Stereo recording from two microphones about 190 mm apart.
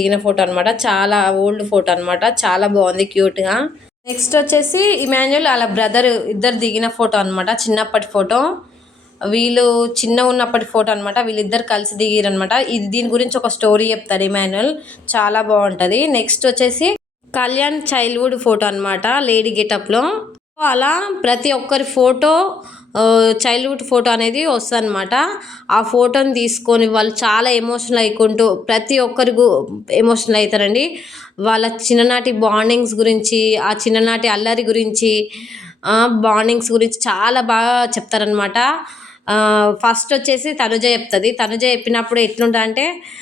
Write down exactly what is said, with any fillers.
దిగిన ఫోటో అనమాట. చాలా ఓల్డ్ ఫోటో అనమాట. చాలా బాగుంది క్యూట్గా. నెక్స్ట్ వచ్చేసి ఇమాన్యుల్ వాళ్ళ బ్రదర్ ఇద్దరు దిగిన ఫోటో అనమాట. చిన్నప్పటి ఫోటో, వీళ్ళు చిన్న ఉన్నప్పటి ఫోటో అనమాట. వీళ్ళిద్దరు కలిసి దిగిరనమాట. ఇది దీని గురించి ఒక స్టోరీ చెప్తారు ఇమాన్యుల్, చాలా బాగుంటుంది. నెక్స్ట్ వచ్చేసి కళ్యాణ్ చైల్డ్హుడ్ ఫోటో అనమాట, లేడీ గెటప్లో. అలా ప్రతి ఒక్కరి ఫోటో చైల్డ్హుడ్ ఫోటో అనేది వస్తుంది అనమాట. ఆ ఫోటోని తీసుకొని వాళ్ళు చాలా ఎమోషనల్ అయికుంటూ ప్రతి ఒక్కరి ఎమోషనల్ అవుతారండి. వాళ్ళ చిన్ననాటి బాండింగ్స్ గురించి, ఆ చిన్ననాటి అల్లరి గురించి, బాండింగ్స్ గురించి చాలా బాగా చెప్తారనమాట. ఫస్ట్ వచ్చేసి తనుజ చెప్తుంది. తనుజ చెప్పినప్పుడు ఎట్లుంటుంది అంటే,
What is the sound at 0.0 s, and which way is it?
Speech, centre (ahead or behind).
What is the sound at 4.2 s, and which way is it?
A woman's voice, 15° left (ahead or behind).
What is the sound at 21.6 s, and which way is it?
Speech, centre (ahead or behind).